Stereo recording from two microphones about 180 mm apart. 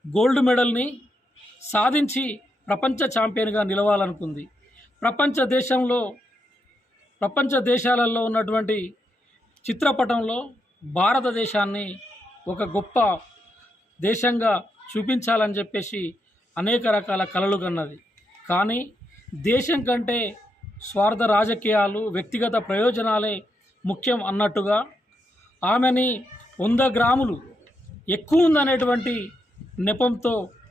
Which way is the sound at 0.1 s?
Centre (ahead or behind).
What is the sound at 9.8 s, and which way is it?
A man's voice, 5° left (ahead or behind).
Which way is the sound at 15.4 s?
10° left (ahead or behind).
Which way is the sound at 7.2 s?
10° left (ahead or behind).